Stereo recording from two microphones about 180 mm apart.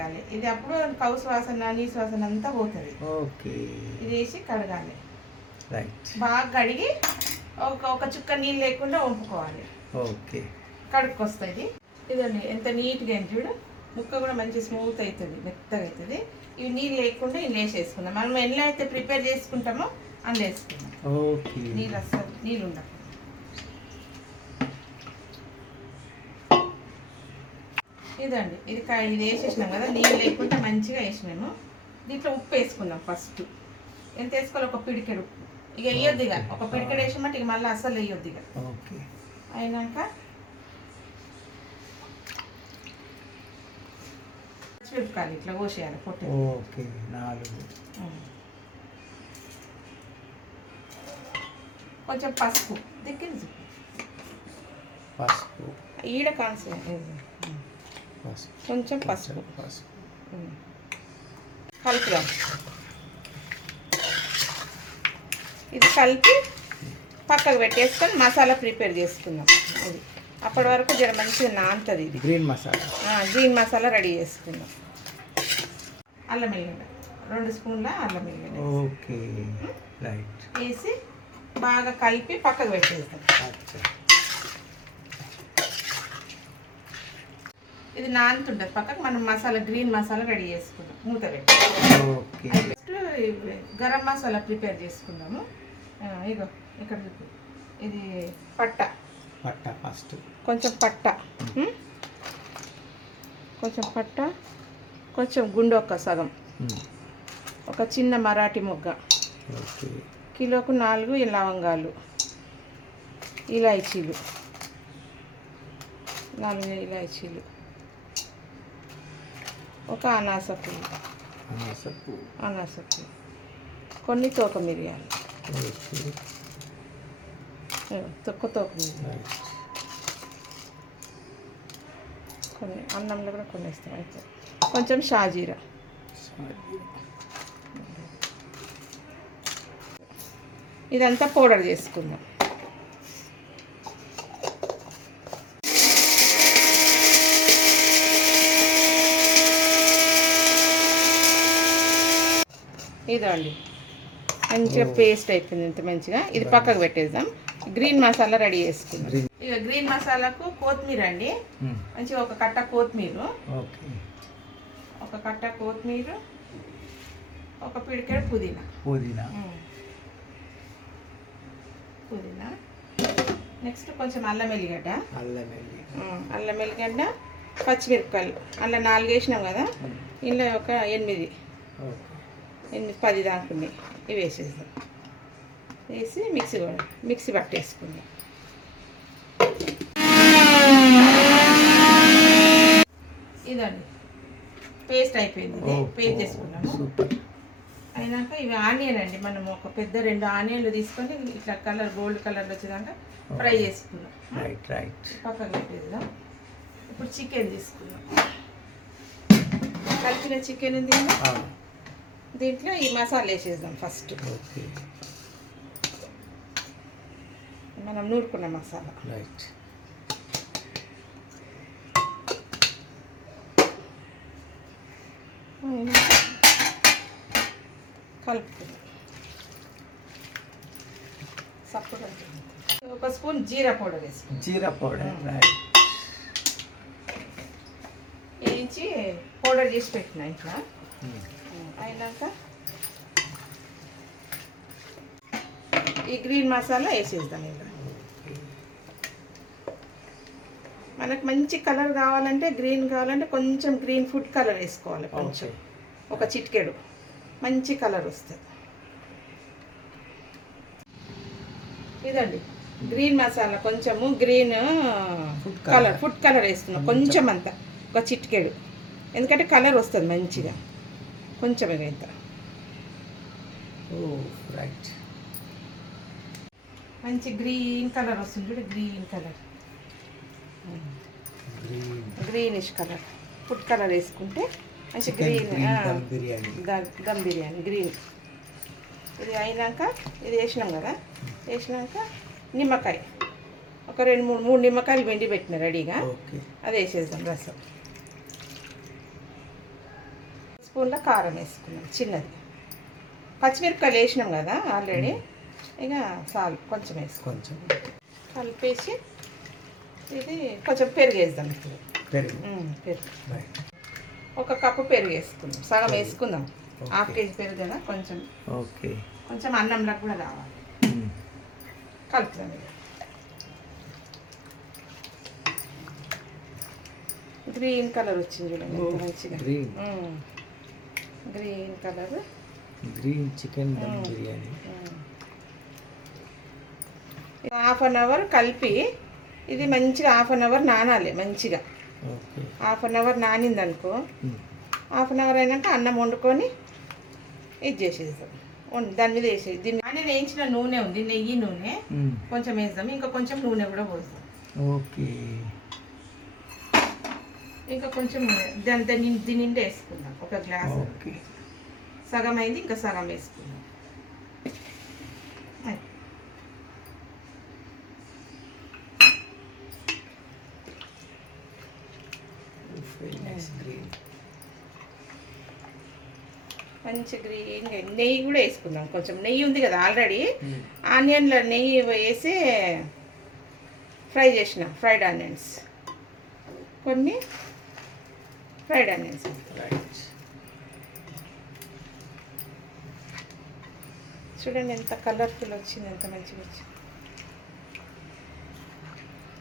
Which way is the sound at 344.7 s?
40° right (ahead or behind).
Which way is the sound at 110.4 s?
20° right (ahead or behind).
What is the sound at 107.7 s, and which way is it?
A woman's voice, 20° right (ahead or behind).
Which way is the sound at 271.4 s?
35° right (ahead or behind).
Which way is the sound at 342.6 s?
40° right (ahead or behind).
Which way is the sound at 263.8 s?
35° right (ahead or behind).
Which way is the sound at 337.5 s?
40° right (ahead or behind).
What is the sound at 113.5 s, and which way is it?
A woman's voice, 20° right (ahead or behind).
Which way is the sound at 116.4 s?
25° right (ahead or behind).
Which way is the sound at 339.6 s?
40° right (ahead or behind).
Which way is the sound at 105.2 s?
15° right (ahead or behind).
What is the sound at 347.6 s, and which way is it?
A woman's voice, 35° right (ahead or behind).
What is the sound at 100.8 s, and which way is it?
A woman's voice, 30° right (ahead or behind).